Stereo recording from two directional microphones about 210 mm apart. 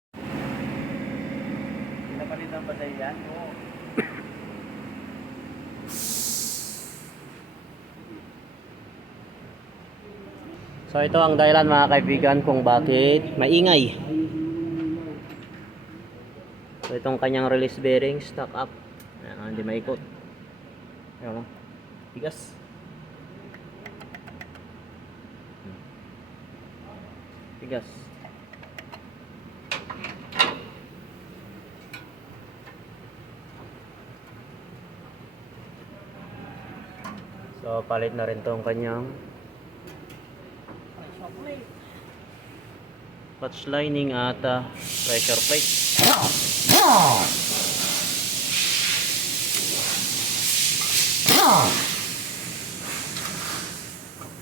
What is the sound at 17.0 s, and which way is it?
Speech, 5° left (ahead or behind).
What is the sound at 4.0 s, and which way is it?
Vehicle, 10° right (ahead or behind).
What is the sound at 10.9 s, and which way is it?
Speech, 25° right (ahead or behind).